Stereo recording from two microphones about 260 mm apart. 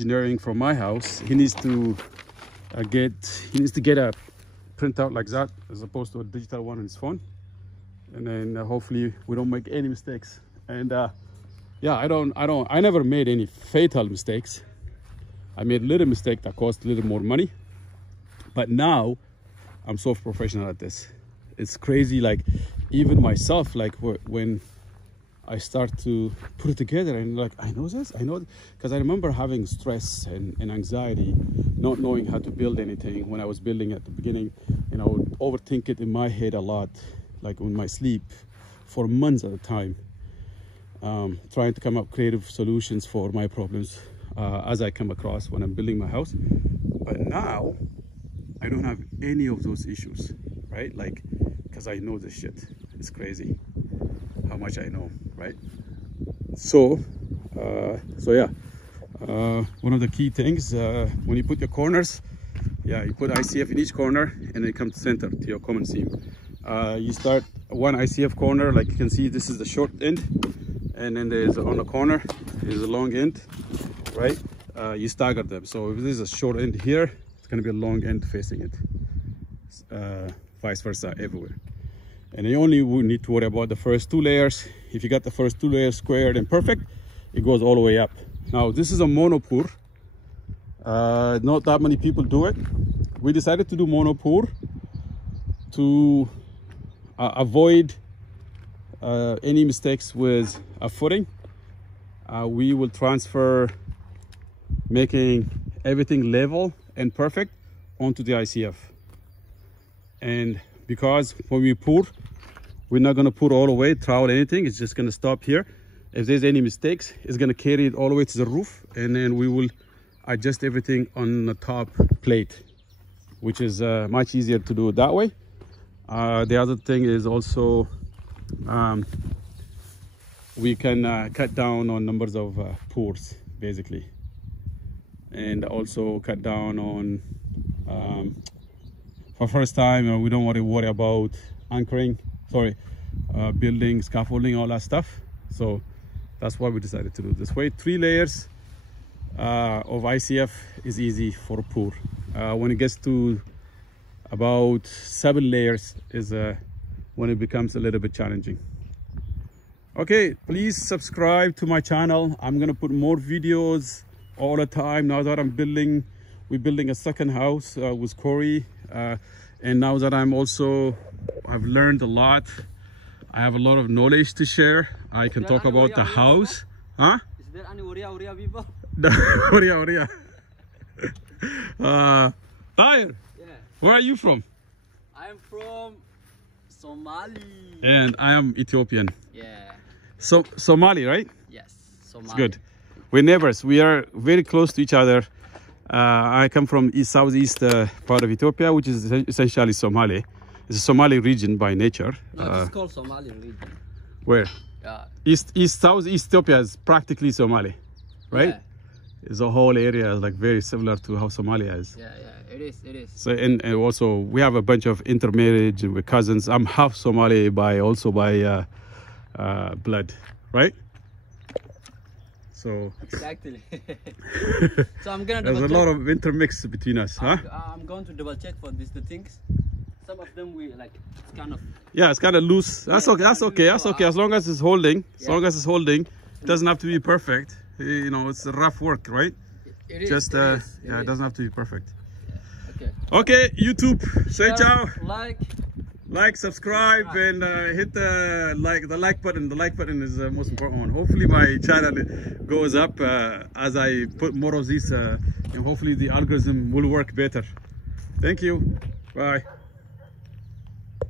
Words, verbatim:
engineering from my house, he needs to uh, get he needs to get a printout like that as opposed to a digital one on his phone, and then uh, hopefully we don't make any mistakes. And uh, yeah, I don't I don't I never made any fatal mistakes. I made a little mistake that cost a little more money, but now I'm so professional at this. It's crazy. Like even myself, like when I start to put it together and like, I know this, I know, because I remember having stress and, and anxiety, not knowing how to build anything when I was building at the beginning, and I would overthink it in my head a lot, like in my sleep for months at a time, um, trying to come up creative solutions for my problems uh, as I come across when I'm building my house. But now I don't have any of those issues, right? Like, because I know this shit. It's crazy how much I know, right? So, uh, so yeah, uh, one of the key things, uh, when you put your corners, yeah, you put I C F in each corner and it comes center to your common seam. Uh, you start one I C F corner, like you can see, this is the short end, and then there's on the corner, there's a long end, right? Uh, you stagger them. So if this is a short end here, it's gonna be a long end facing it, uh, vice versa everywhere. And you only need to worry about the first two layers. If you got the first two layers squared and perfect, it goes all the way up. Now, this is a mono-pour. Uh, not that many people do it. We decided to do mono-pour to uh, avoid uh, any mistakes with a footing. Uh, we will transfer making everything level and perfect onto the I C F. And because when we pour, we're not going to pour all the way throughout anything. It's just going to stop here. If there's any mistakes, it's going to carry it all the way to the roof, and then we will adjust everything on the top plate, which is uh, much easier to do it that way. Uh, the other thing is also um, we can uh, cut down on numbers of uh, pours, basically, and also cut down on um, for first time, uh, we don't want to worry about anchoring, sorry, uh, building, scaffolding, all that stuff. So that's why we decided to do it this way. Three layers uh, of I C F is easy for a pour. Uh, when it gets to about seven layers is uh, when it becomes a little bit challenging. Okay, please subscribe to my channel. I'm gonna put more videos all the time now that I'm building. We're building a second house uh, with Corey. Uh, and now that I'm also, I've learned a lot. I have a lot of knowledge to share. I can talk about the house. Huh? Is there any Oriya Oriya people? Oriya Oriya. uh, Tahir, yeah. Where are you from? I am from Somali. And I am Ethiopian. Yeah. So Somali, right? Yes, Somali. It's good. We're neighbors. We are very close to each other. Uh, I come from east southeast uh, part of Ethiopia, which is essentially Somali. It's a Somali region by nature. No, uh, it's called Somali region. Where? Yeah. East, east, southeast Ethiopia is practically Somali, right? Yeah. It's a whole area like very similar to how Somalia is. Yeah, yeah, it is, it is. So, and, and also we have a bunch of intermarriage with cousins. I'm half Somali by also by uh, uh, blood, right? So exactly. So I'm gonna double there's a check. lot of intermix between us, I'm, huh? I'm going to double check for these the things. Some of them we like it's kind of yeah, it's kind of loose. That's yeah, okay. That's okay. That's okay. As long as it's holding, as yeah. long as it's holding, it doesn't have to be perfect. You know, it's rough work, right? It is. Just it uh, is, it yeah, is. It doesn't have to be perfect. Yeah. Okay. Okay, YouTube. Say Share, ciao. Like. Like, subscribe, and uh, hit the like the like button. The like button is the most important one. Hopefully my channel goes up uh, as I put more of these, uh, and hopefully the algorithm will work better. Thank you. Bye.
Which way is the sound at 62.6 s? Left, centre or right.
Centre.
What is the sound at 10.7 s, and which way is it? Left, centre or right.
Speech, centre.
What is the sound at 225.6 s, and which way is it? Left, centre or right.
Speech, right.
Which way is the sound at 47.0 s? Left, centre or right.
Centre.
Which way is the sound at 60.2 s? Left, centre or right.
Left.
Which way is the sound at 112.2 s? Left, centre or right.
Centre.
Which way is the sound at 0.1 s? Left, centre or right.
Centre.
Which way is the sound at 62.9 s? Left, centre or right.
Centre.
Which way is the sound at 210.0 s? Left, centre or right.
Right.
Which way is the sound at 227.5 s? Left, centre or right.
Centre.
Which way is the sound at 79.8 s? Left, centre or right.
Centre.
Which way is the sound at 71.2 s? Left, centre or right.
Centre.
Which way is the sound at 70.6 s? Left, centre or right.
Centre.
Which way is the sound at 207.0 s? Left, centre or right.
Right.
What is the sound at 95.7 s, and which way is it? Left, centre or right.
A man's voice, left.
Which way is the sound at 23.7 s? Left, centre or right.
Left.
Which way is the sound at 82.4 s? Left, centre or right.
Left.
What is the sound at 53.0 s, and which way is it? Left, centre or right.
Speech, right.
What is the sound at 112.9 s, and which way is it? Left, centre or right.
A man's voice, centre.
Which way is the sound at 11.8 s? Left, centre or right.
Centre.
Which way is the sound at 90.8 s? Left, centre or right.
Centre.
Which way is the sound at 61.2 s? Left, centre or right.
Centre.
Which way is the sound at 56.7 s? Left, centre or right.
Centre.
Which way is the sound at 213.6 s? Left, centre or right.
Centre.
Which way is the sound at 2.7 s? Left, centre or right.
Centre.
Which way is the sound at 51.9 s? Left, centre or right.
Centre.